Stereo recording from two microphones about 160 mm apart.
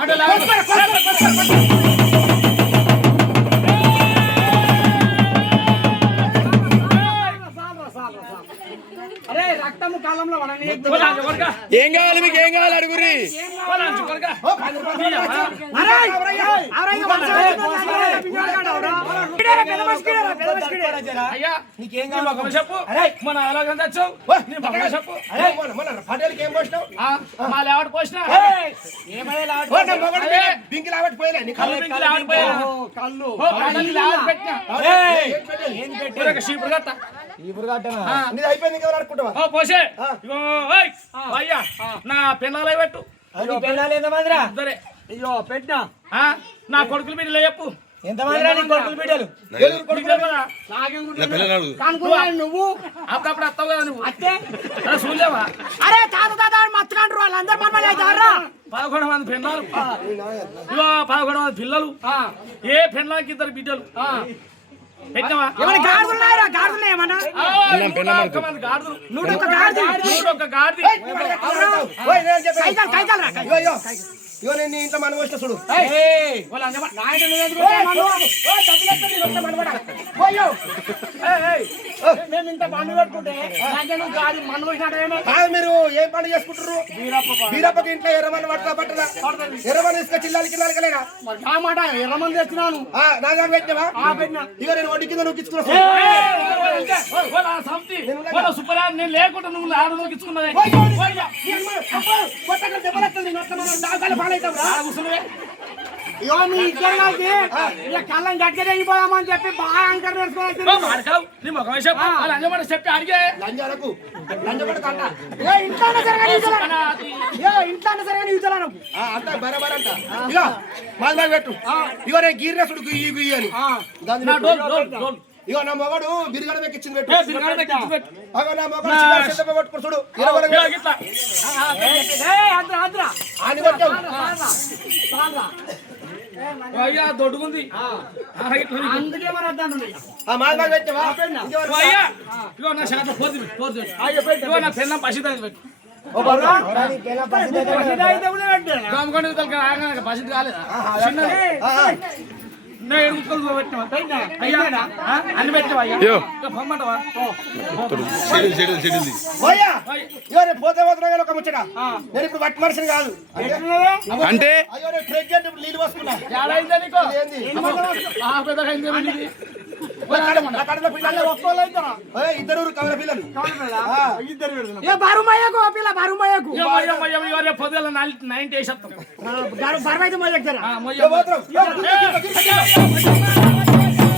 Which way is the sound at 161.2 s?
45° right (ahead or behind).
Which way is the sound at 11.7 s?
55° right (ahead or behind).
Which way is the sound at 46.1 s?
10° left (ahead or behind).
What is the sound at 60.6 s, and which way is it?
A man's voice, 10° left (ahead or behind).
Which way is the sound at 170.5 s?
15° right (ahead or behind).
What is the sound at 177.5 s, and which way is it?
Speech, 10° left (ahead or behind).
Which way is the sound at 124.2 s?
10° left (ahead or behind).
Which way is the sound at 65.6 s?
25° right (ahead or behind).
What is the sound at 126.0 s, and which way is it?
A man's voice, 25° right (ahead or behind).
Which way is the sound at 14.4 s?
20° right (ahead or behind).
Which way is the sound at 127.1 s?
20° right (ahead or behind).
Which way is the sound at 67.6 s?
70° right (ahead or behind).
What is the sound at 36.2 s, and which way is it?
Speech, 10° left (ahead or behind).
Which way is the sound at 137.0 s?
80° left.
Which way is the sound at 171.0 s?
15° left (ahead or behind).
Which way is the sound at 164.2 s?
50° right (ahead or behind).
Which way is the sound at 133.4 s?
20° right (ahead or behind).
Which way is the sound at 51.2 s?
90° right.